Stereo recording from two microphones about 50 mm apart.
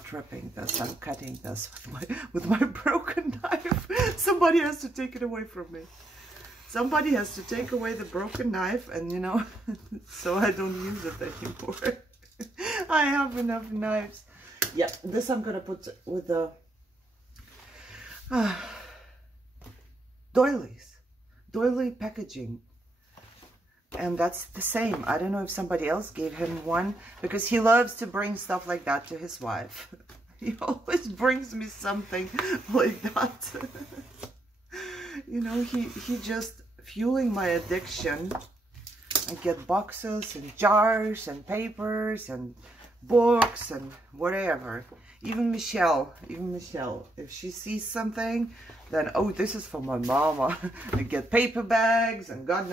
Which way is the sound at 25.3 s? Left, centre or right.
Right.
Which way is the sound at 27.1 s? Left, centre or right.
Right.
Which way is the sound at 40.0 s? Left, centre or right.
Right.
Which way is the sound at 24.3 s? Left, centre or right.
Right.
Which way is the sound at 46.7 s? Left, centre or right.
Right.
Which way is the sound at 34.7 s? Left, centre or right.
Centre.